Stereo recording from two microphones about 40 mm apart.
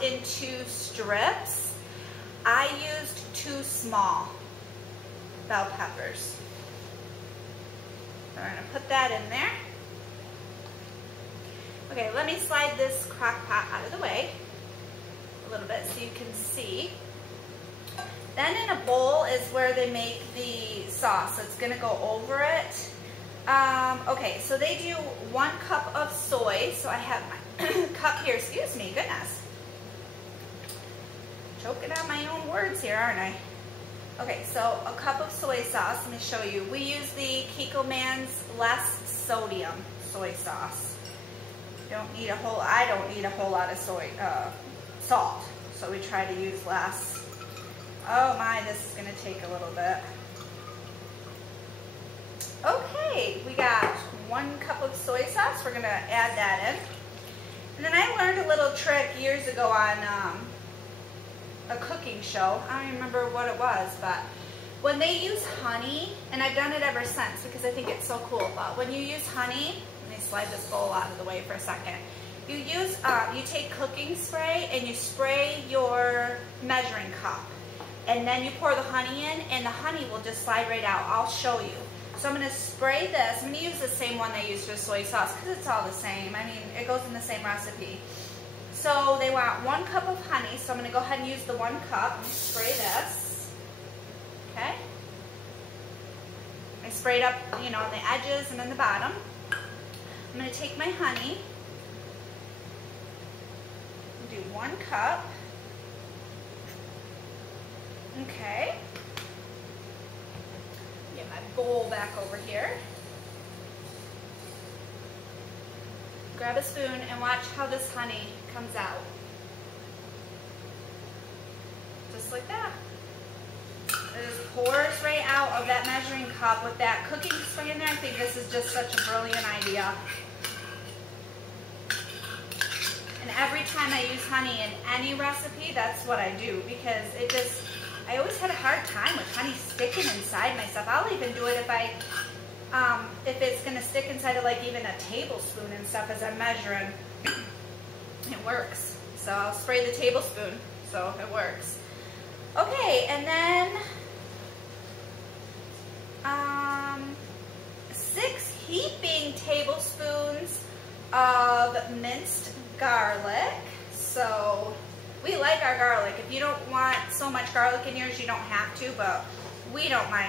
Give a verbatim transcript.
in two strips. I used two small bell peppers. So we're gonna put that in there. Okay, let me slide this crock pot out of the way a little bit so you can see. Then in a bowl is where they make the sauce, so it's gonna go over it. Um, okay, so they do one cup of soy, so I have my cup here, excuse me, goodness. Choking on my own words here, aren't I? Okay, so a cup of soy sauce, let me show you. We use the Kikkoman's less sodium soy sauce. You don't need a whole, I don't need a whole lot of soy, uh, salt, so we try to use less. Oh my, this is gonna take a little bit. Okay, we got one cup of soy sauce. We're gonna add that in. And then I learned a little trick years ago on um, a cooking show. I don't remember what it was, but when they use honey, and I've done it ever since because I think it's so cool, but when you use honey, let me slide this bowl out of the way for a second. You use, uh, you take cooking spray and you spray your measuring cup. And then you pour the honey in and the honey will just slide right out. I'll show you. So I'm going to spray this. I'm going to use the same one they use for soy sauce because it's all the same. I mean, it goes in the same recipe. So they want one cup of honey. So I'm going to go ahead and use the one cup. Let me spray this. Okay. I sprayed up, you know, on the edges and on the bottom. I'm going to take my honey. Do one cup. Okay. Get my bowl back over here. Grab a spoon and watch how this honey comes out. Just like that. It just pours right out of that measuring cup with that cooking spray in there. I think this is just such a brilliant idea. And every time I use honey in any recipe, that's what I do because it just, I always had a hard time with honey sticking inside my stuff. I'll even do it if I, um, if it's gonna stick inside of like even a tablespoon and stuff as I'm measuring. It works. So I'll spray the tablespoon, so it works. Okay, and then um, six heaping tablespoons of minced garlic. So we like our garlic. If you don't want so much garlic in yours, you don't have to, but we don't mind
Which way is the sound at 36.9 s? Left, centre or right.
Right.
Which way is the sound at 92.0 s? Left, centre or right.
Right.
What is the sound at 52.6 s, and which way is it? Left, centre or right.
A woman's voice, centre.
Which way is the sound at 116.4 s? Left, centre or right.
Right.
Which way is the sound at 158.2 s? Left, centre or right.
Right.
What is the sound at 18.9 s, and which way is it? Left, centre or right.
A woman's voice, right.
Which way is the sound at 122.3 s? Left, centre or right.
Centre.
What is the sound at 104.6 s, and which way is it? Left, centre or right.
A woman's voice, right.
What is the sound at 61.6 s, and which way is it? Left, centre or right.
A woman's voice, centre.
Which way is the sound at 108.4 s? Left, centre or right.
Centre.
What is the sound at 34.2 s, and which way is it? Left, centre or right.
A woman's voice, right.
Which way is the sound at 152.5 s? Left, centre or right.
Right.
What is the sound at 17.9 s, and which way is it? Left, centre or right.
Cowbell, right.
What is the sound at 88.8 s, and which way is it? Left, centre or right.
A woman's voice, right.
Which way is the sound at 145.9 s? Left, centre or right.
Centre.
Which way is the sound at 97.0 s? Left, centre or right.
Right.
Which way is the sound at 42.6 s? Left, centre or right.
Right.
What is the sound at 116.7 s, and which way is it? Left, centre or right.
A woman's voice, centre.